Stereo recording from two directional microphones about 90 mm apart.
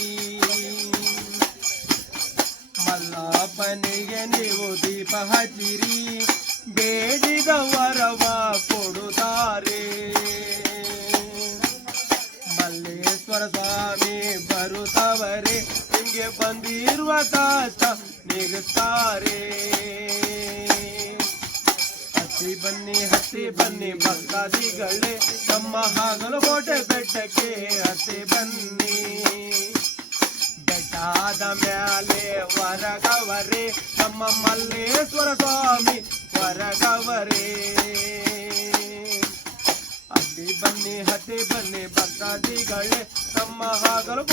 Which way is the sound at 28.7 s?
20° right (ahead or behind).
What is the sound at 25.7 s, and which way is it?
Music, 15° right (ahead or behind).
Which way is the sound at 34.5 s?
25° right (ahead or behind).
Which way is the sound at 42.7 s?
20° right (ahead or behind).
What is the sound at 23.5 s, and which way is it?
Music, 20° right (ahead or behind).